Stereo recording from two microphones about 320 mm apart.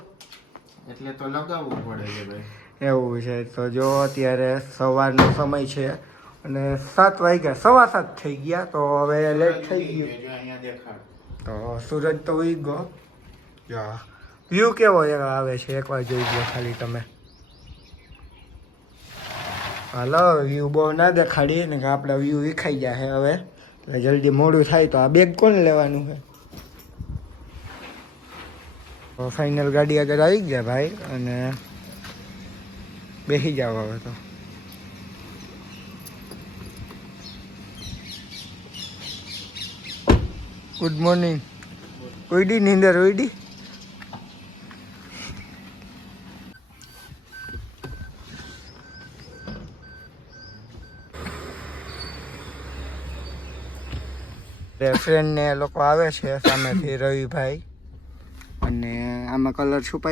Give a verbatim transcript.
એટલે તો લગાવવું પડે છે ભાઈ. એવું છે. તો જો અત્યારે સવારનો સમય છે અને સાત વાગ્યા સવા સાત થઈ ગયા. તો હવે લેટ થઈ ગયું. અહીંયા દેખાડ તો સૂરજ તો ઉઈ ગયો. જો વ્યૂ કેવો આવે છે એકવાર જોઈ લો ખાલી તમે. હાલો વ્યૂ બહુ ના દેખાડીએ ને કે આપણે વ્યૂ વિખાઈ ગયા છે હવે. એટલે જલ્દી મોડું થાય તો આ બેગ કોને લેવાનું છે. તો ફાઇનલ ગાડી આગળ આવી ગયા ભાઈ અને બેસી જાવ હવે. તો ગુડ મોર્નિંગ. ઉઈડી નીંદર ઉઈડી. ફ્રેન્ડ ને લોકો આવે છે સામેથી રવિભાઈ અને આમાં કલર છુપાઈ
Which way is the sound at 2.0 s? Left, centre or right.
Centre.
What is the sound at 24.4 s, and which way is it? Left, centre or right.
Speech, left.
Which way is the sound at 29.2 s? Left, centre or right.
Centre.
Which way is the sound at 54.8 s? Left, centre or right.
Centre.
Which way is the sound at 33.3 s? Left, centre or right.
Centre.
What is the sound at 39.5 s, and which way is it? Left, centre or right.
Squawk, left.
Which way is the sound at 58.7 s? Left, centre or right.
Centre.